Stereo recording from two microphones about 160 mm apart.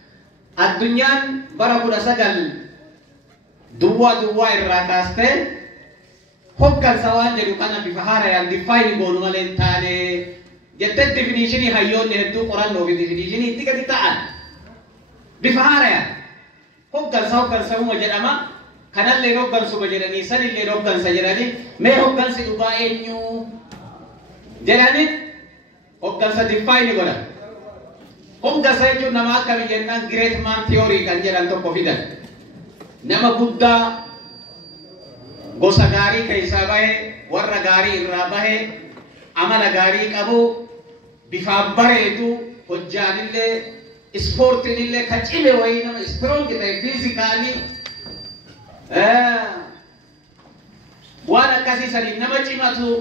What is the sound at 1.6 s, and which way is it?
A man's voice, 40° right (ahead or behind).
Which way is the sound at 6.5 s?
45° right (ahead or behind).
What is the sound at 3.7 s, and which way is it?
Speech, 45° right (ahead or behind).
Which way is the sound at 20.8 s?
45° right (ahead or behind).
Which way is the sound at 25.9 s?
45° right (ahead or behind).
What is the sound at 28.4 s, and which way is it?
A man's voice, 45° right (ahead or behind).